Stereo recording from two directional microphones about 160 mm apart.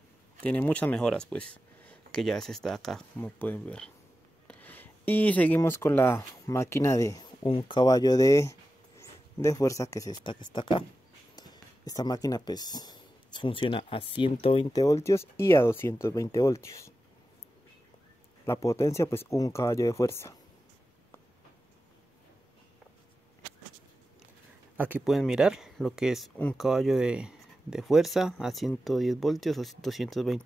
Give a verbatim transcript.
Tiene muchas mejoras, pues, que ya se está acá, como pueden ver. Y seguimos con la máquina de un caballo de, de fuerza, que es esta que está acá. Esta máquina pues funciona a ciento veinte voltios y a doscientos veinte voltios. La potencia pues un caballo de fuerza. Aquí pueden mirar lo que es un caballo de, de fuerza a ciento diez voltios o doscientos veinte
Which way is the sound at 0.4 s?
10° left (ahead or behind).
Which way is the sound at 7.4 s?
35° left (ahead or behind).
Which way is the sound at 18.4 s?
20° left (ahead or behind).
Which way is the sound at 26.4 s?
10° left (ahead or behind).